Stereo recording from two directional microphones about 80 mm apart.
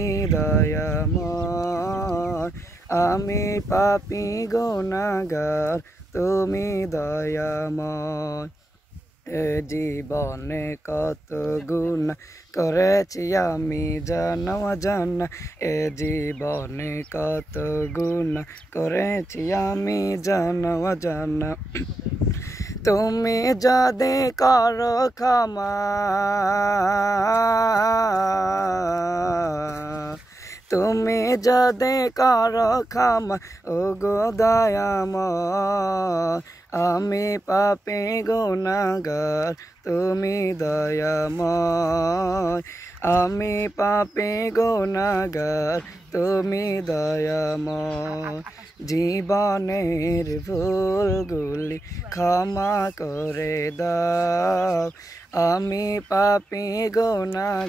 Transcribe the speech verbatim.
দয়াময় আমি পাপী গুনাহগার তুমি দয়াময় এ জীবনে কত গুনাহ করেছি আমি জানা অজানা এ জীবনে কত গুনাহ করেছি আমি জানা অজানা তুমি যদি করো ক্ষমা তুমি যদি করো ক্ষমা ওগো দয়াময় আমি পাপী গুনাহগার তুমি দয়াময় আমি পাপী গুনাহগার তুমি দয়াময় জীবনের ভুলগুলি ক্ষমা করে দাও আমি পাপী গুনাহগার।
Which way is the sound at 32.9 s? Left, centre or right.
Left.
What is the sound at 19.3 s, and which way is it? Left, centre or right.
Speech, left.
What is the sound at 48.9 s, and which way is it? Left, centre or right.
Mantra, left.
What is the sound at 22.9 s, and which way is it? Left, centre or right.
Mantra, left.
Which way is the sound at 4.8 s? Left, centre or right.
Left.